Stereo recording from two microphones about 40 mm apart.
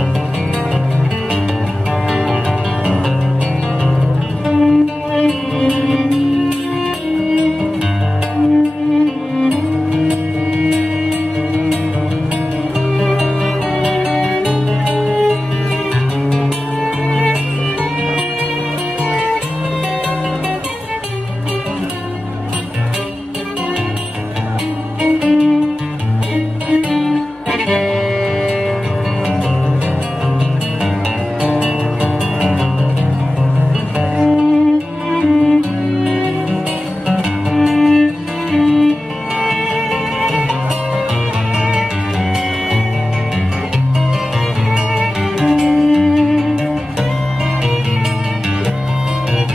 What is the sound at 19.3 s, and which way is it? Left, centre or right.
Music, centre.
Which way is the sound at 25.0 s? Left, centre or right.
Right.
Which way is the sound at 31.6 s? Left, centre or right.
Right.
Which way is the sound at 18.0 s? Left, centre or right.
Right.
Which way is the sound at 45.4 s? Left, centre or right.
Centre.